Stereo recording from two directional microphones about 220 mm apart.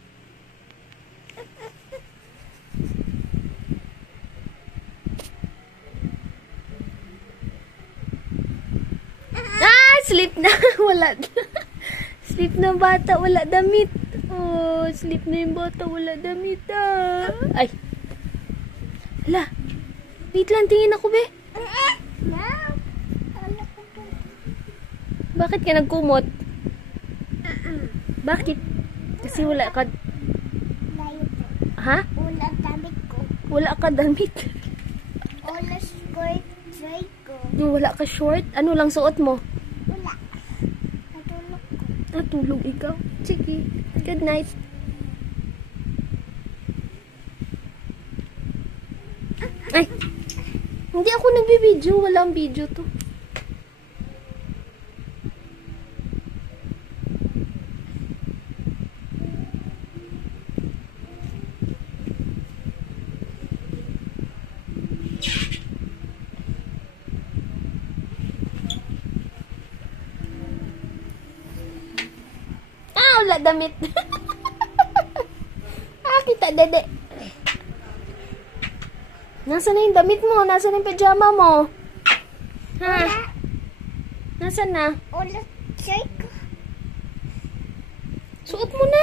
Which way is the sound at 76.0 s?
10° left (ahead or behind).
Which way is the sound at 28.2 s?
10° right (ahead or behind).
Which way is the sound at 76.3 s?
20° left (ahead or behind).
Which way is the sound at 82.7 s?
Centre (ahead or behind).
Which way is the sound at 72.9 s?
20° left (ahead or behind).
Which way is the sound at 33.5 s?
10° right (ahead or behind).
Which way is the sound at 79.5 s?
20° left (ahead or behind).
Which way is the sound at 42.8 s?
10° right (ahead or behind).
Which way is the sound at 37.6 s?
10° right (ahead or behind).